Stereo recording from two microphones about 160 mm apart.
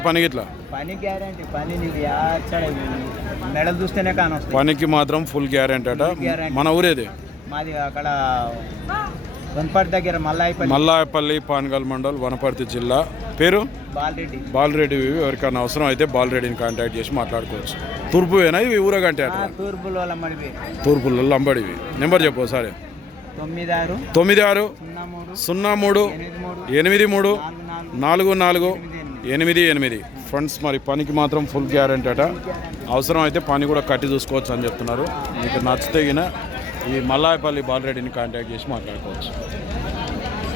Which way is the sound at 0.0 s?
5° right (ahead or behind).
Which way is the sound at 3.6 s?
50° right (ahead or behind).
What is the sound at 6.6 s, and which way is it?
Speech, 10° right (ahead or behind).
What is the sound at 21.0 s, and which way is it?
A man's voice, 5° right (ahead or behind).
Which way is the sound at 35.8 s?
15° left (ahead or behind).